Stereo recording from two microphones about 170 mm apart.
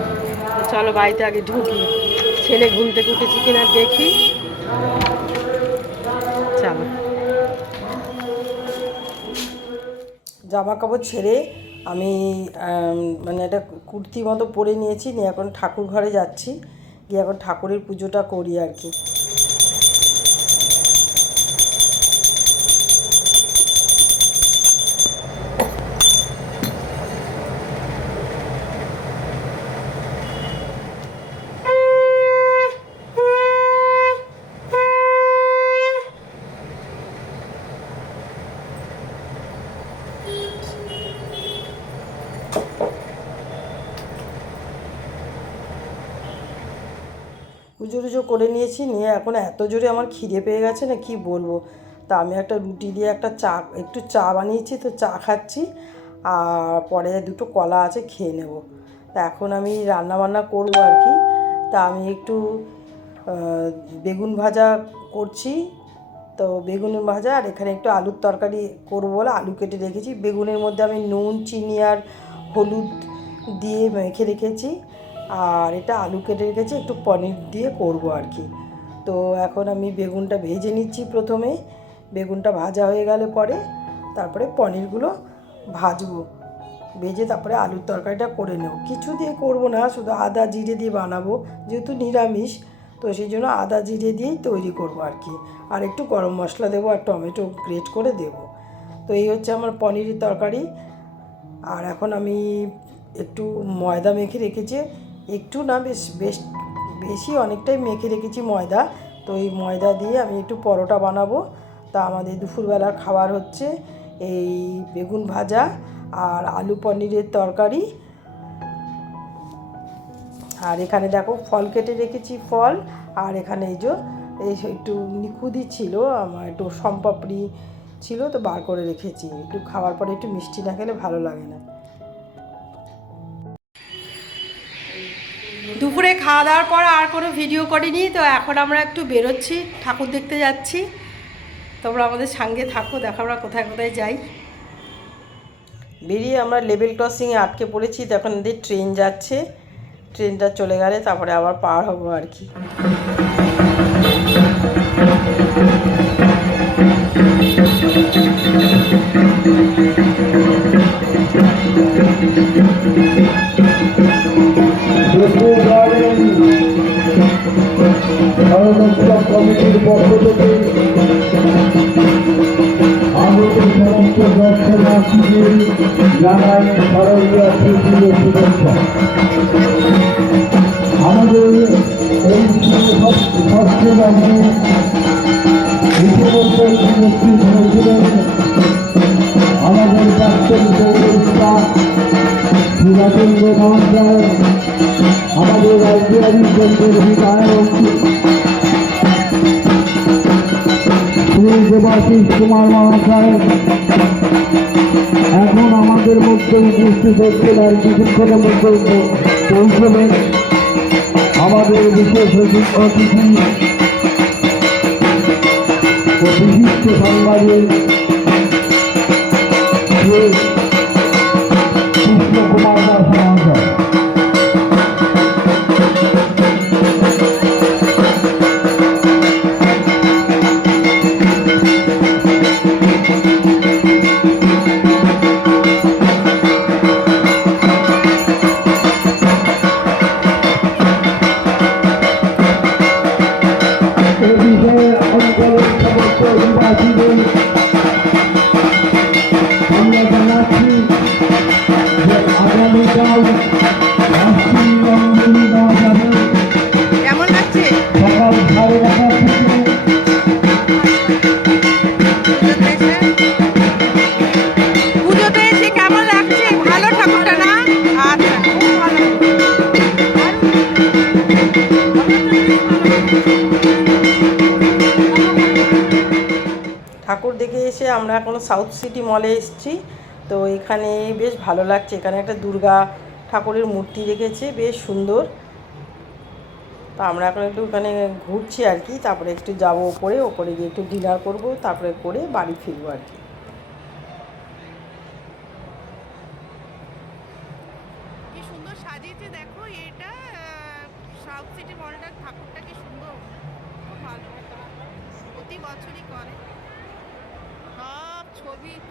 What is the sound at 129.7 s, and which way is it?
Speech, centre (ahead or behind).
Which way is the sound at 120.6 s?
5° left (ahead or behind).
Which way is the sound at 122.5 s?
5° right (ahead or behind).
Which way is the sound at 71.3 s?
15° left (ahead or behind).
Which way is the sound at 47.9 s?
10° left (ahead or behind).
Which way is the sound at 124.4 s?
15° left (ahead or behind).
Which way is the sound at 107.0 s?
15° left (ahead or behind).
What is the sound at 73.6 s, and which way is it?
Speech, 15° left (ahead or behind).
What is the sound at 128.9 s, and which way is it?
Speech, 15° left (ahead or behind).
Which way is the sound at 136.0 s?
Centre (ahead or behind).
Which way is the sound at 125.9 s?
5° right (ahead or behind).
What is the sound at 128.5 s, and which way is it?
Speech, 5° right (ahead or behind).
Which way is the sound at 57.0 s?
15° left (ahead or behind).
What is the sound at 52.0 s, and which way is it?
Speech, 15° left (ahead or behind).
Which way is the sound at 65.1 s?
40° left (ahead or behind).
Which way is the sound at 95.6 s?
15° left (ahead or behind).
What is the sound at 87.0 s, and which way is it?
Speech, 15° left (ahead or behind).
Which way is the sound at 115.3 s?
15° left (ahead or behind).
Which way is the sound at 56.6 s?
5° left (ahead or behind).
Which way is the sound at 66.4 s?
15° left (ahead or behind).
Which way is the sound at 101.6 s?
15° left (ahead or behind).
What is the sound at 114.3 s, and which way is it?
Music, 35° left (ahead or behind).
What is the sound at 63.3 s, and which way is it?
Speech, 10° left (ahead or behind).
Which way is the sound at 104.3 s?
15° left (ahead or behind).